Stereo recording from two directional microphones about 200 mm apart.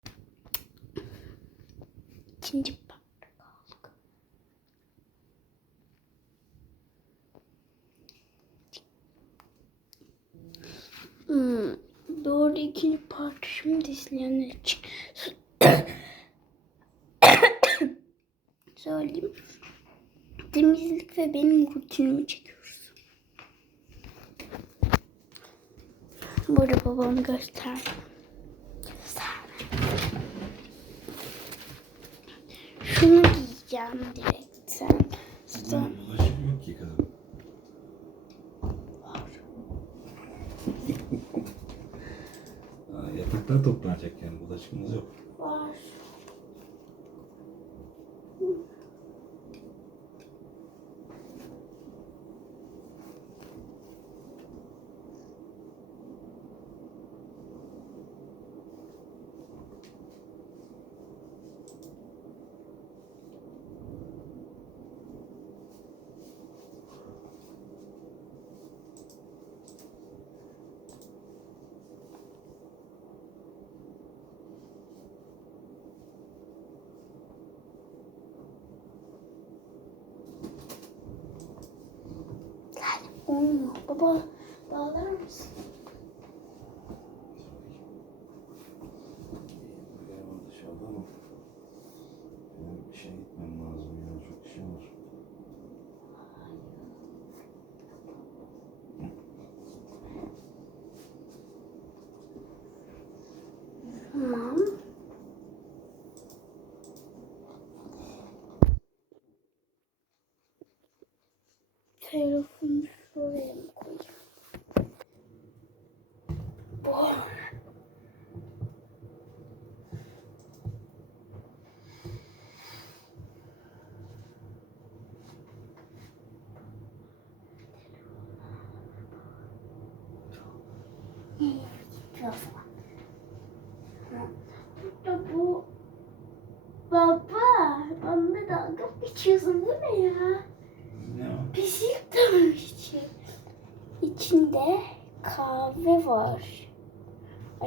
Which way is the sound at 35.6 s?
15° left (ahead or behind).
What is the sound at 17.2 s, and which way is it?
Cough, 5° right (ahead or behind).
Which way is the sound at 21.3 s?
15° right (ahead or behind).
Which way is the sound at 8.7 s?
Centre (ahead or behind).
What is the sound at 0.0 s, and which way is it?
Finger snapping, 10° left (ahead or behind).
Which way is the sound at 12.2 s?
25° left (ahead or behind).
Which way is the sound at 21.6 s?
15° left (ahead or behind).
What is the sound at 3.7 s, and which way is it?
Whispering, 15° left (ahead or behind).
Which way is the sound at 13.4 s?
Centre (ahead or behind).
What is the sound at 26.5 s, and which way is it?
Speech, 10° right (ahead or behind).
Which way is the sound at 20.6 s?
Centre (ahead or behind).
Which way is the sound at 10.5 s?
5° right (ahead or behind).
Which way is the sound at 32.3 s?
Centre (ahead or behind).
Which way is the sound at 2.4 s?
Centre (ahead or behind).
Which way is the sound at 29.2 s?
5° right (ahead or behind).